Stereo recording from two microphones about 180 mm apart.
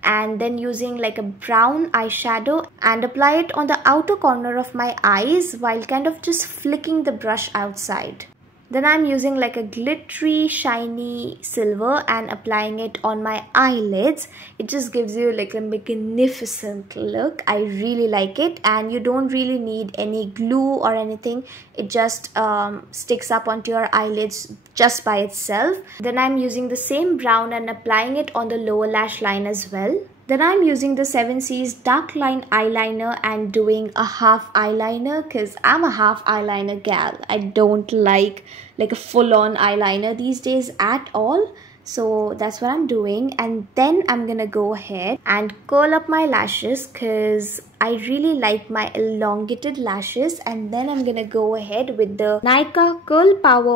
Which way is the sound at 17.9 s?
20° right (ahead or behind).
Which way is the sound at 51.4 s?
10° right (ahead or behind).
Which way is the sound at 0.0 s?
10° right (ahead or behind).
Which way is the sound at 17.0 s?
20° right (ahead or behind).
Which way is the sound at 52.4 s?
30° left (ahead or behind).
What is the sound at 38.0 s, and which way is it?
A woman's voice, 40° right (ahead or behind).